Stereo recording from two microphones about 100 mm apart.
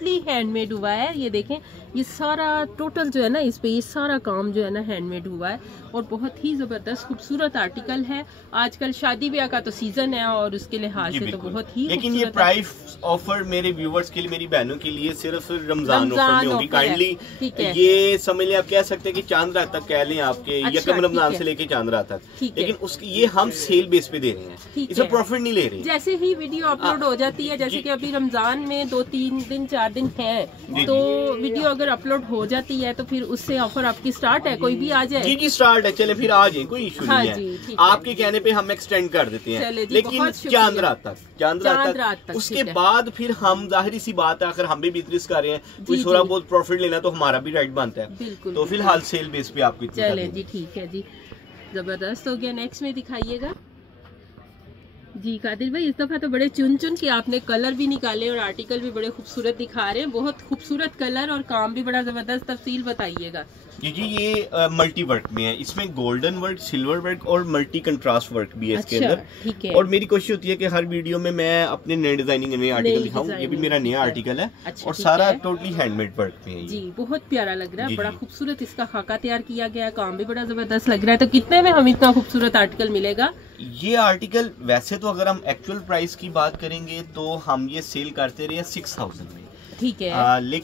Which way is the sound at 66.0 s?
50° left (ahead or behind).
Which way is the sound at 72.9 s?
35° left (ahead or behind).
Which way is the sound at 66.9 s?
40° left (ahead or behind).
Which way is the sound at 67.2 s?
60° left (ahead or behind).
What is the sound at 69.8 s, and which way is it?
Speech, 35° left (ahead or behind).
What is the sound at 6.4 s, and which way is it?
A woman's voice, 15° right (ahead or behind).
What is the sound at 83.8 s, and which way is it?
Speech, 55° left (ahead or behind).